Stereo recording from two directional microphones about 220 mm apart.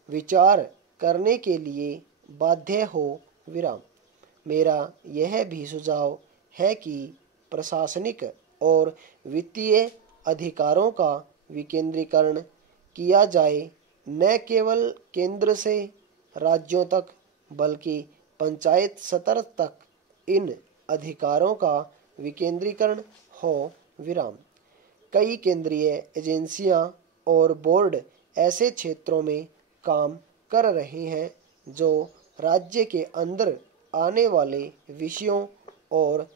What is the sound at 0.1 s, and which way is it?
Speech, 40° right (ahead or behind).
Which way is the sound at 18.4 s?
35° right (ahead or behind).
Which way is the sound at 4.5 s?
40° right (ahead or behind).